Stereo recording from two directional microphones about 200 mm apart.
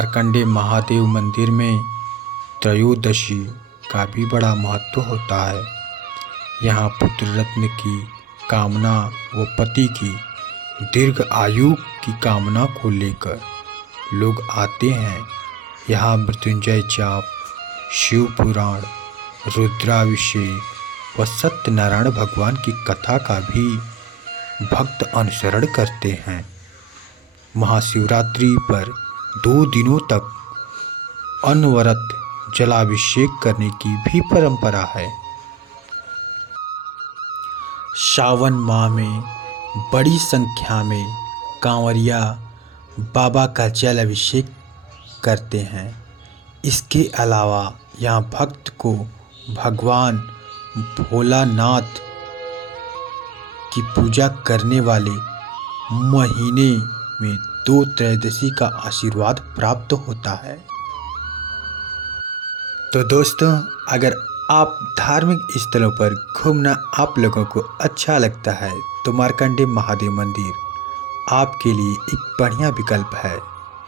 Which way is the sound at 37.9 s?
35° right (ahead or behind).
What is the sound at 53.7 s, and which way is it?
Speech, 30° right (ahead or behind).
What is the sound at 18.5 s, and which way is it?
Speech, 40° right (ahead or behind).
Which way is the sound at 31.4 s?
40° right (ahead or behind).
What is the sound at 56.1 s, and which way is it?
Speech, 30° right (ahead or behind).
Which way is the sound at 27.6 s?
40° right (ahead or behind).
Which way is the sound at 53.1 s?
45° right (ahead or behind).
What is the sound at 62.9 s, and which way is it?
Speech, 40° right (ahead or behind).